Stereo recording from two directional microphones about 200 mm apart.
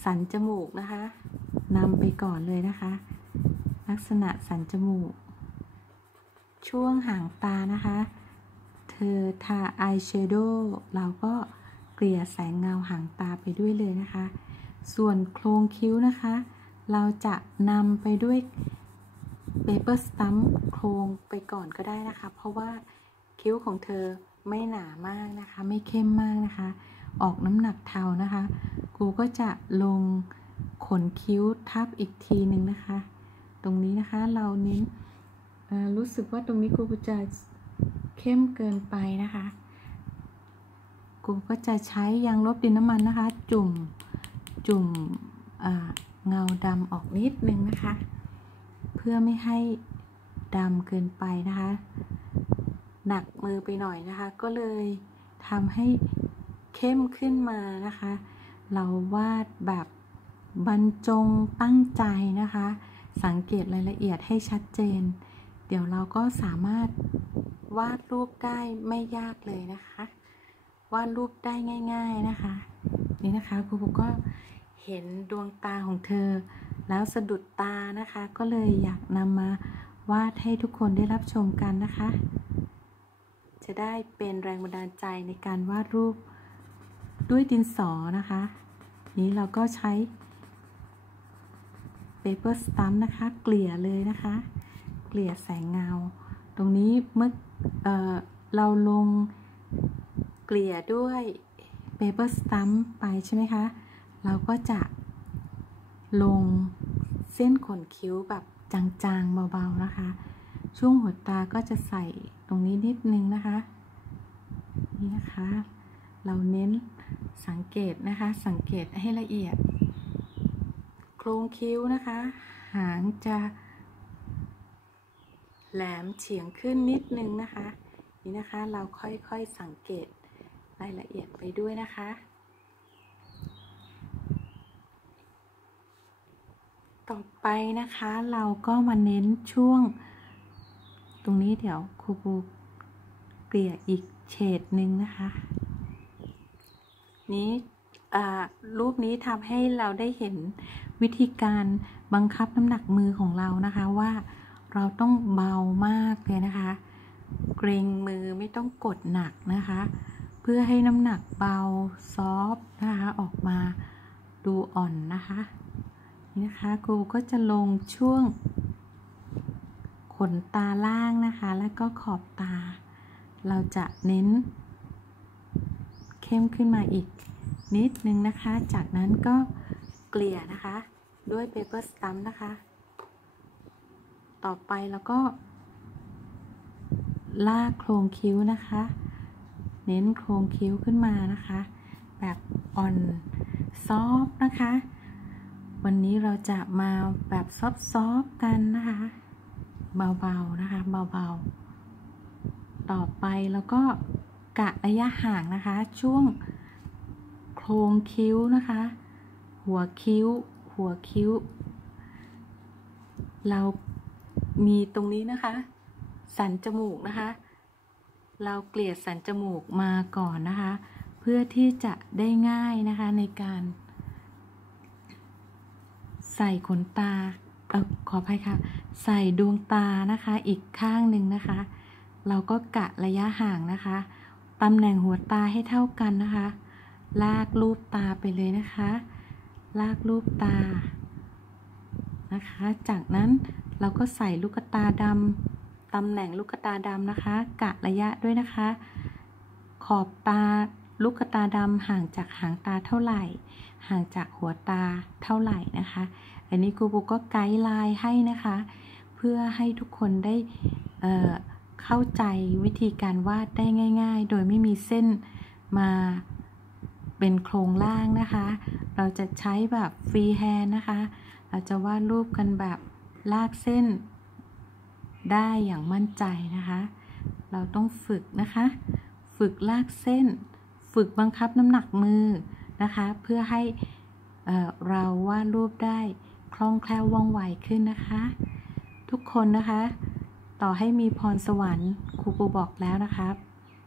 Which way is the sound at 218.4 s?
5° left (ahead or behind).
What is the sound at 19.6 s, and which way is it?
Speech, 15° left (ahead or behind).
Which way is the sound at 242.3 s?
5° left (ahead or behind).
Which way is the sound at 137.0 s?
5° left (ahead or behind).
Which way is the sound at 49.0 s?
15° left (ahead or behind).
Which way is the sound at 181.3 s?
15° left (ahead or behind).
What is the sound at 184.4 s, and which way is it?
A woman's voice, 10° left (ahead or behind).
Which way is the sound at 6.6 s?
15° left (ahead or behind).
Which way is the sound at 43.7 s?
10° right (ahead or behind).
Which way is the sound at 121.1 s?
15° left (ahead or behind).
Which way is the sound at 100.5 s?
15° left (ahead or behind).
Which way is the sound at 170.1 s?
15° left (ahead or behind).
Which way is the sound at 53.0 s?
10° left (ahead or behind).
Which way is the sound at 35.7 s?
5° right (ahead or behind).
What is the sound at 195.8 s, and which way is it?
A woman's voice, 10° left (ahead or behind).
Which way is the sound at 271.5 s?
5° left (ahead or behind).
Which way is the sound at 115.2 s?
15° left (ahead or behind).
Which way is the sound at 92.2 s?
15° left (ahead or behind).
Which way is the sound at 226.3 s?
5° left (ahead or behind).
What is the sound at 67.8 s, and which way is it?
Speech, 15° left (ahead or behind).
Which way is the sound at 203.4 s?
5° left (ahead or behind).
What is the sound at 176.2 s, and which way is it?
Mantra, 10° left (ahead or behind).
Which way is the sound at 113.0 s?
15° left (ahead or behind).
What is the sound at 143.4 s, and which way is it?
A woman's voice, 10° left (ahead or behind).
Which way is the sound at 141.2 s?
10° left (ahead or behind).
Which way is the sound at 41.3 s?
15° left (ahead or behind).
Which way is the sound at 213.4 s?
5° left (ahead or behind).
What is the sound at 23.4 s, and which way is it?
Speech, 15° left (ahead or behind).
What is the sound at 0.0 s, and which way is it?
Speech, 15° left (ahead or behind).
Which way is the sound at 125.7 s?
10° left (ahead or behind).